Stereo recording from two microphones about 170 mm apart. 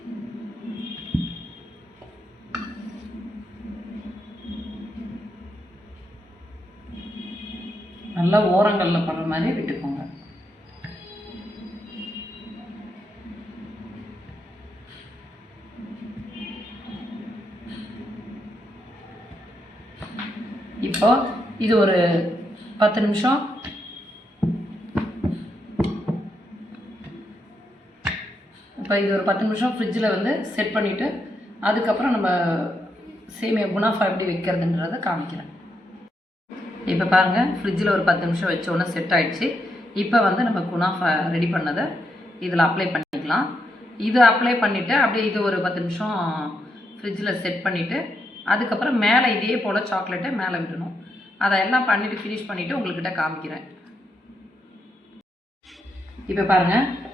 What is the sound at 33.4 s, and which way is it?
A woman's voice, 10° right (ahead or behind).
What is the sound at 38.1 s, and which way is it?
A woman's voice, centre (ahead or behind).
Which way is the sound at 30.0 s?
5° right (ahead or behind).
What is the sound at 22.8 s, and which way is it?
Speech, 20° right (ahead or behind).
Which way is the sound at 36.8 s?
5° right (ahead or behind).